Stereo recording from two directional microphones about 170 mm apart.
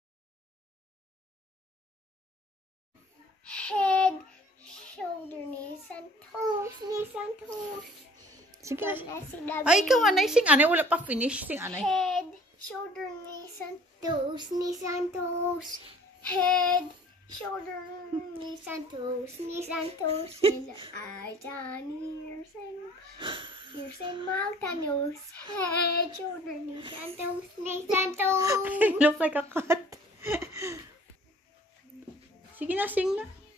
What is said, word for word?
Head, shoulder, knees, and toes. Knees and toes. Sige. Ay, ikaw, anay. Sing anay. Wala pa finish. Sing anay. Head, shoulder, knees, and toes. Knees and toes. Head, shoulder, knees, and toes. Knees and toes. And eyes and ears and ears and mouth and nose. Head, shoulder, knees, and toes. Knees and toes. It looks like a cat. Sige na, sing na.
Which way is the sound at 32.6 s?
10° right (ahead or behind).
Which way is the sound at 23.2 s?
30° right (ahead or behind).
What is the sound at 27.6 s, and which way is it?
A child's voice, 10° right (ahead or behind).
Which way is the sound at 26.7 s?
30° right (ahead or behind).